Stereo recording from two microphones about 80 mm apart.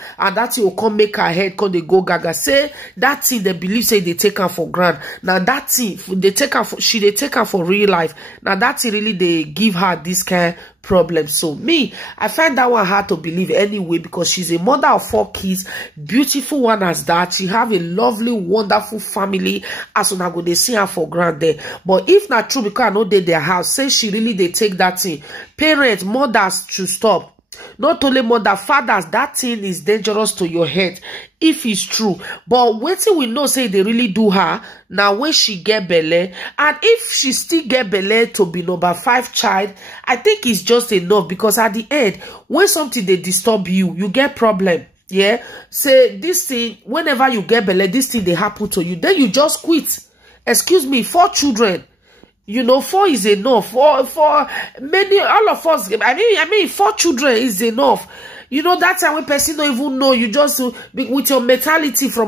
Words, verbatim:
and that thing will come make her head come they go gaga. Say that thing they believe say they take her for granted. Now that thing they take her for she they take her for real life. Now that thing really they give her this kind of problem. So me, I find that one hard to believe anyway, because she's a mother of four kids, beautiful one as that. She have a lovely, wonderful family. As soon as go they see her for granted. But if not true, because I know they their house, say she really they take that thing. Parents, mothers should stop. Not only mother, fathers, that thing is dangerous to your head if it's true. But waiting we know say they really do her now when she get belle, and if she still get belle to be number five child, I think it's just enough, because at the end when something they disturb you, you get problem. Yeah, say this thing, whenever you get belle, this thing they happen to you, then you just quit. Excuse me, four children. You know, four is enough. For for many, all of us. I mean, I mean, four children is enough. You know, that time when person don't even know, you just with your mentality from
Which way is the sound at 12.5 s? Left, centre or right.
Left.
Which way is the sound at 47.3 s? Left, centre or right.
Left.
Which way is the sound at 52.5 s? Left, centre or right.
Left.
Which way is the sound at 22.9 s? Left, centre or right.
Left.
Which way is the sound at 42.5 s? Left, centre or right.
Left.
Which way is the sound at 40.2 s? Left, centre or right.
Left.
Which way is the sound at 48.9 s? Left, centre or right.
Left.